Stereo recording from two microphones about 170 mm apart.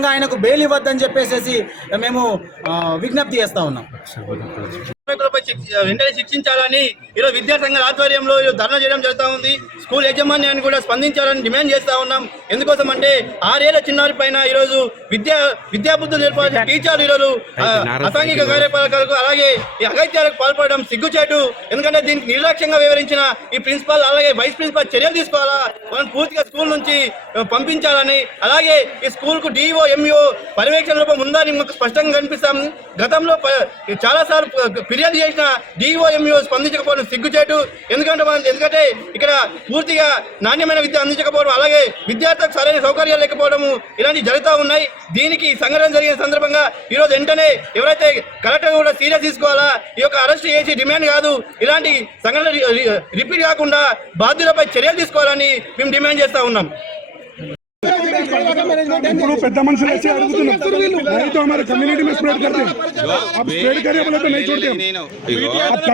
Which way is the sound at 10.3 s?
35° right (ahead or behind).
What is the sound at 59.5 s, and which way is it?
A man's voice, 50° right (ahead or behind).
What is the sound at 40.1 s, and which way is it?
A man's voice, 30° right (ahead or behind).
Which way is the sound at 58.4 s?
75° left (ahead or behind).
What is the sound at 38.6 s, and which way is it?
A man's voice, 10° right (ahead or behind).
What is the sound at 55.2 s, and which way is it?
A man's voice, 35° right (ahead or behind).